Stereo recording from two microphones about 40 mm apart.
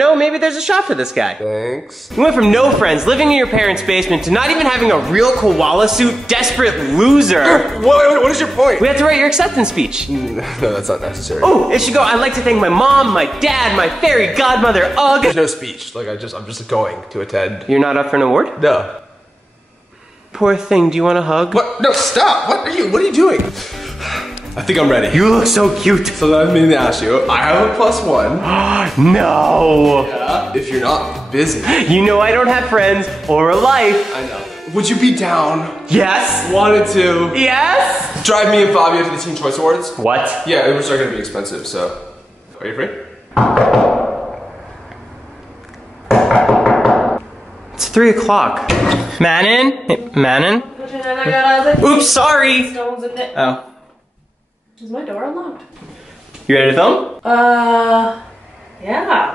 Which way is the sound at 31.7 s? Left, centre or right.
Centre.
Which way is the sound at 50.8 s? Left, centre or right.
Centre.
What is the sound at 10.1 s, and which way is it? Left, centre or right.
Speech, centre.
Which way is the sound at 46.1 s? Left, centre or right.
Centre.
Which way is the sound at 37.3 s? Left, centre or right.
Centre.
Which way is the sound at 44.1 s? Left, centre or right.
Centre.